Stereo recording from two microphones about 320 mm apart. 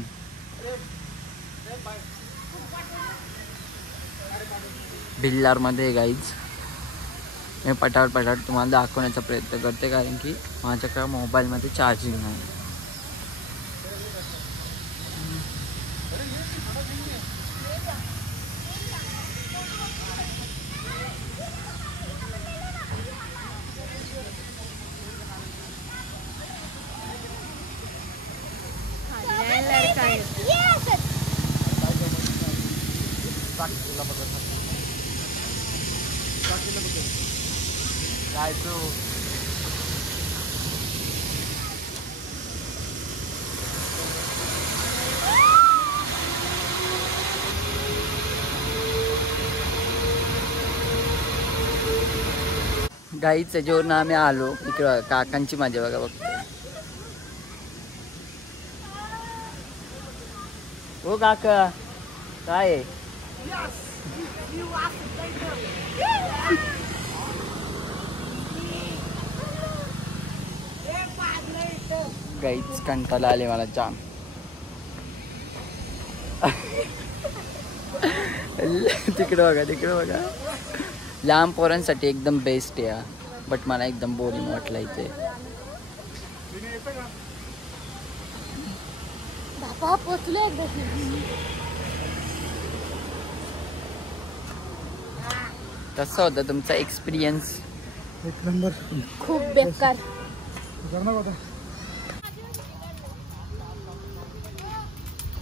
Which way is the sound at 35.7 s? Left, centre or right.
Left.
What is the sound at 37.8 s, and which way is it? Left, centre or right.
Vehicle, left.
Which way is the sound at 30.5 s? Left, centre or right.
Centre.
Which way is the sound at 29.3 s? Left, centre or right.
Right.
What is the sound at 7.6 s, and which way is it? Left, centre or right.
Speech, centre.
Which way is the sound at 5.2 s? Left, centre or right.
Centre.